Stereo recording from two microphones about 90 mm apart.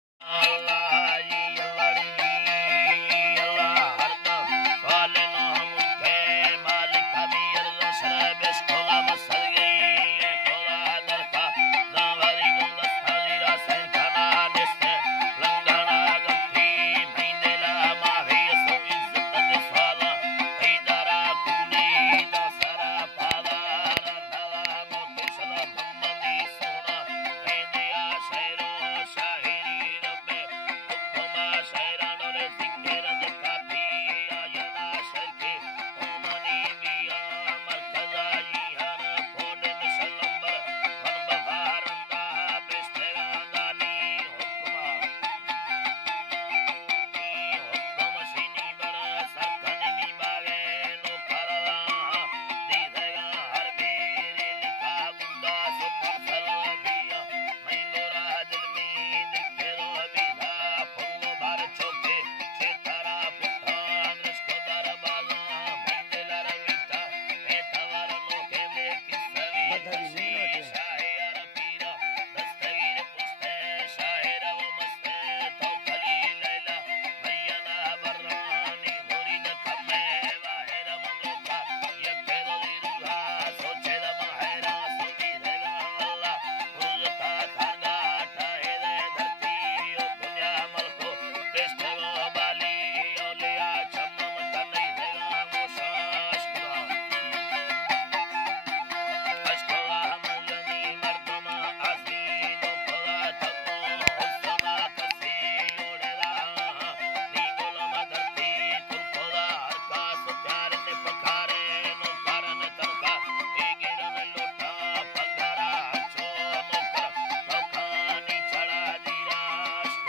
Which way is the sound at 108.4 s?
15° left (ahead or behind).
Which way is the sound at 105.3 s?
20° left (ahead or behind).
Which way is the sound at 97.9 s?
10° right (ahead or behind).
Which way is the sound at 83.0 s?
35° right (ahead or behind).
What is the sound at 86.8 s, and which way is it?
Music, 30° right (ahead or behind).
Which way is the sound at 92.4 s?
10° right (ahead or behind).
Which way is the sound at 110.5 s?
20° right (ahead or behind).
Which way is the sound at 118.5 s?
20° right (ahead or behind).